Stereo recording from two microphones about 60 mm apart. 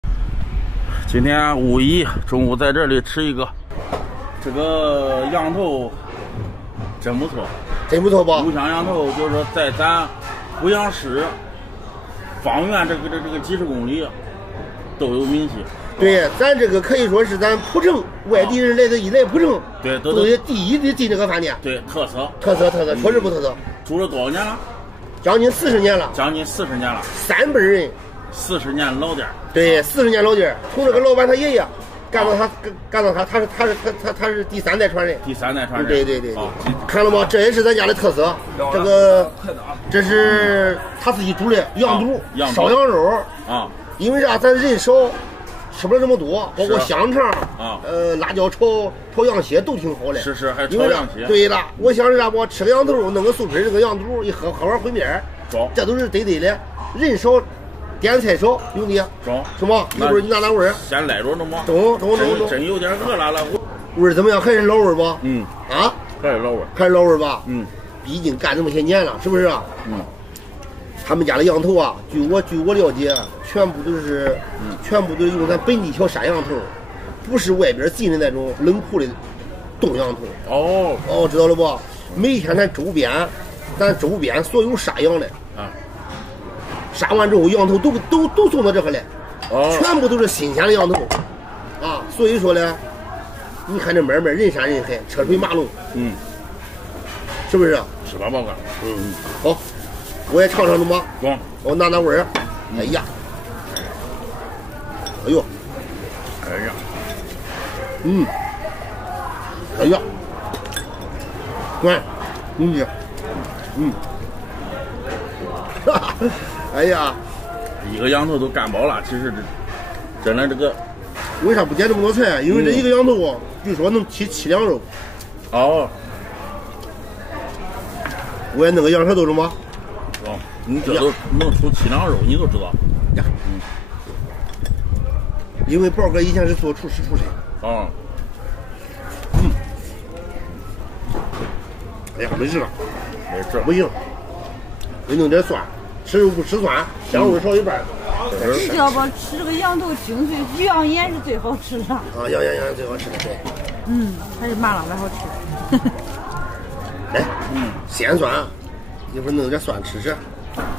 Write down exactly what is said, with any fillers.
今天五一中午在这里吃一个，这个羊头真不错，真不错吧？五香羊头就是在咱阜阳市方圆这个这这个几十公里都有名气。对，咱这个可以说是咱蒲城外地人来的，一来蒲城，对，都都第一的进这个饭店。对，特色，特色，特色，确实不特色。住了多少年了？将近四十年了。将近四十年了。三辈人。四十年老店。对，四十年老店，从这个老板他爷爷干到他干到他，他是他是他他他是第三代传人。第三代传人。对对对对。看了吗？这也是咱家的特色。这个这是他自己煮的羊肚，烧羊肉啊。因为啥？咱人少。吃不了这么多，包括香肠啊，呃，辣椒炒炒羊血都挺好的。是是，还炒羊血。对了，我想是啥不？吃个羊头，弄个素皮，这个羊肚一喝，喝碗烩面，这都是对对的。人少，点菜少，兄弟。中。是吗？一会儿你拿拿味儿。先来着呢吗？中中中中。真有点饿了了。味儿怎么样？还是老味吧？嗯。啊？还是老味。还是老味吧？嗯。毕竟干这么些年了，是不是啊？嗯。他们家的羊头啊，据我据我了解，全部都是，嗯、全部都是用咱本地条山羊头，不是外边进的那种冷库的冻羊头。哦哦，知道了不？每天咱周边，咱周边所有杀羊的啊，杀完之后羊头都都都送到这块来，哦，全部都是新鲜的羊头，啊，所以说呢，你看这买卖人山人海，车水马龙，嗯，是不是？是吧，报告。嗯嗯，好。我也尝尝了吗？中，我拿拿味儿。哎呀，哎呦，哎呀，嗯，哎呀，看，嗯，嗯，哈哈，哎呀，一个羊头都干饱了。其实这真的这个，为啥不点这么多菜？因为这一个羊头啊，据说能提七两肉。哦，我也弄个羊舌头了吗？哦，你这都能出七两肉，你都知道呀？嗯，因为宝哥以前是做厨师出身。啊。嗯。哎呀，没事了，没事，不行，得弄点蒜，吃肉不吃蒜，香味少一半。你知道不？吃这个羊头精髓，鱼羊眼是最好吃的。啊，羊羊羊最好吃的，对。嗯，还是麻辣的好吃。来，嗯，咸蒜。一会儿弄点蒜吃吃。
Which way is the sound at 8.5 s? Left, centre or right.
Right.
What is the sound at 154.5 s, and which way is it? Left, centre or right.
Speech, left.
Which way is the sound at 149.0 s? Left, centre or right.
Left.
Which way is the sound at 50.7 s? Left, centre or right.
Centre.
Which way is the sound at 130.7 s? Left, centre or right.
Centre.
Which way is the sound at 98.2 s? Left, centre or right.
Right.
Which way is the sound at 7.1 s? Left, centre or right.
Right.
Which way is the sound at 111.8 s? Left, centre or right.
Centre.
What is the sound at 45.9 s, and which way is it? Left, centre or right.
A man's voice, centre.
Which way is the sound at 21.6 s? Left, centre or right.
Right.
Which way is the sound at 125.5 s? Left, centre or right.
Centre.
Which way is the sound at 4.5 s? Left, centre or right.
Right.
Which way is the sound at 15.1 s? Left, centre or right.
Right.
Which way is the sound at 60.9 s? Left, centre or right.
Right.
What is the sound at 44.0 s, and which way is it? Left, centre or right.
A man's voice, centre.